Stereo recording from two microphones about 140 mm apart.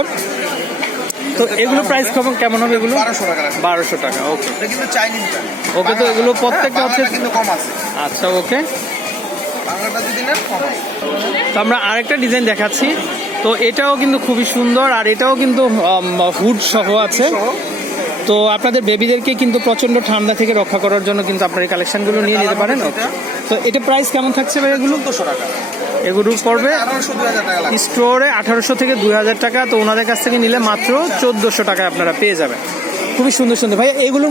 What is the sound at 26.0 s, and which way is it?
Speech, 15° right (ahead or behind).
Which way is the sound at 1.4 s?
15° right (ahead or behind).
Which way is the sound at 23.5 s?
30° right (ahead or behind).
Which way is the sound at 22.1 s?
15° right (ahead or behind).